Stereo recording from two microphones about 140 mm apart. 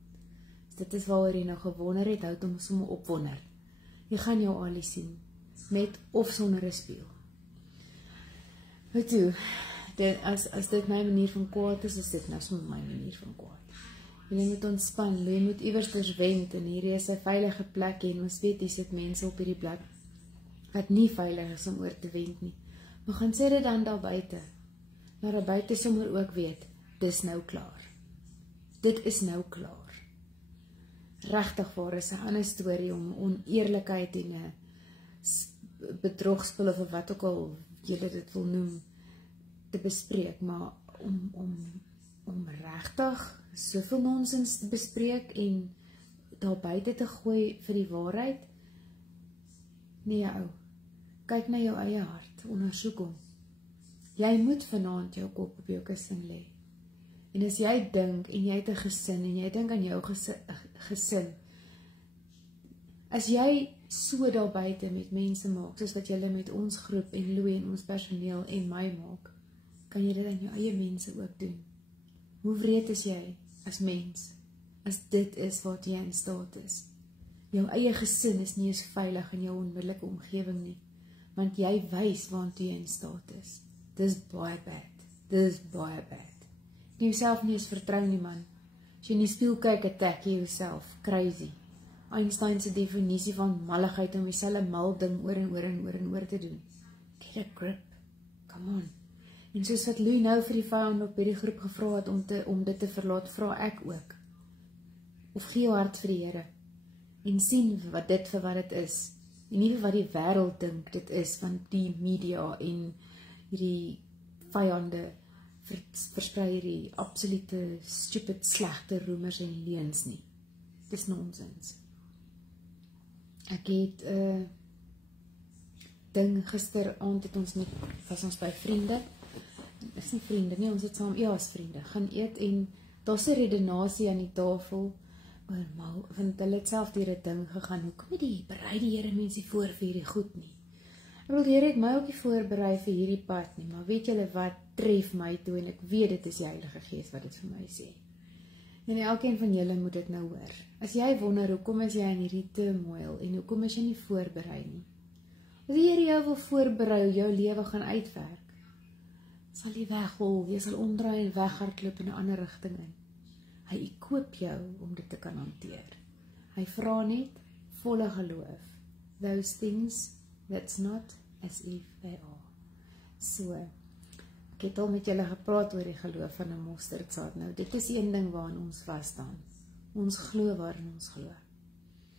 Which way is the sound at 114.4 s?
30° right (ahead or behind).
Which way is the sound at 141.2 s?
25° right (ahead or behind).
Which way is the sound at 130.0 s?
35° right (ahead or behind).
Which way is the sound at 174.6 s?
30° right (ahead or behind).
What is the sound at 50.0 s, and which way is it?
A woman's voice, 30° right (ahead or behind).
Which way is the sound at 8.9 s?
25° right (ahead or behind).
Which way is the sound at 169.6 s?
25° right (ahead or behind).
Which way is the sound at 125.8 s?
25° right (ahead or behind).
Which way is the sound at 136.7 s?
30° right (ahead or behind).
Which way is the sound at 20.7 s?
25° right (ahead or behind).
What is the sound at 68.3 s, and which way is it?
Speech, 25° right (ahead or behind).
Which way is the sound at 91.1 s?
30° right (ahead or behind).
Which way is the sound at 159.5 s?
30° right (ahead or behind).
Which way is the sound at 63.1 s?
30° right (ahead or behind).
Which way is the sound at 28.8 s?
30° right (ahead or behind).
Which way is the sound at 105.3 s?
30° right (ahead or behind).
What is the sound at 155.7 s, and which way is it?
A woman's voice, 30° right (ahead or behind).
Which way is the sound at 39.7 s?
30° right (ahead or behind).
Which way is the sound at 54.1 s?
30° right (ahead or behind).